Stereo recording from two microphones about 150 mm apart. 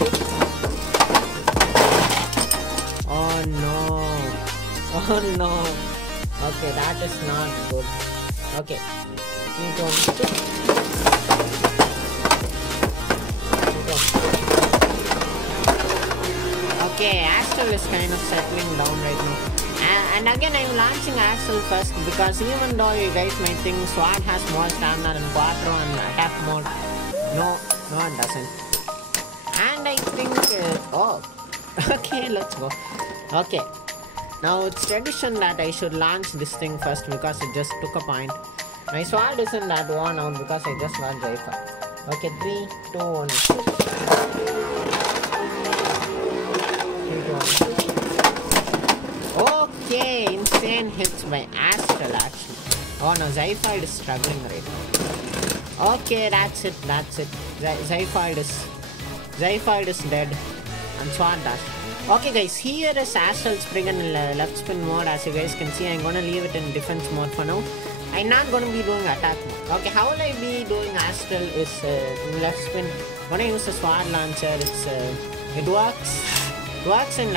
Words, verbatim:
Oh no. Oh no. Okay, that is not good. Okay. Need one. Okay, Astral is kind of settling down right now. And, and again, I'm launching Astral first because even though you guys might think Sword has more stamina than Quattro and attack mode, no, no it doesn't. And I think, uh, oh, okay, let's go. Okay, now it's tradition that I should launch this thing first because it just took a point. My sword isn't that worn out because I just got Jaifa. Okay, three, two, one, shoot. Okay, insane hits by Astral actually. Oh no, Zyphoid is struggling right now. Okay, that's it, that's it. Zyphoid is Zyphoid is dead. And Sword Dash. Okay guys, here is Astral Spring in left spin mode. As you guys can see, I'm gonna leave it in defense mode for now. I'm not gonna be doing attack mode. Okay, how will I be doing Astral is uh, in left spin. When I use the Sword Launcher, it's uh, it works. It works in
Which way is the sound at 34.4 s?
50° right (ahead or behind).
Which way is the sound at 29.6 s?
55° right (ahead or behind).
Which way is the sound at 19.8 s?
55° right (ahead or behind).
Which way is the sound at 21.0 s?
50° right (ahead or behind).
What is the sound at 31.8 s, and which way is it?
Music, 55° right (ahead or behind).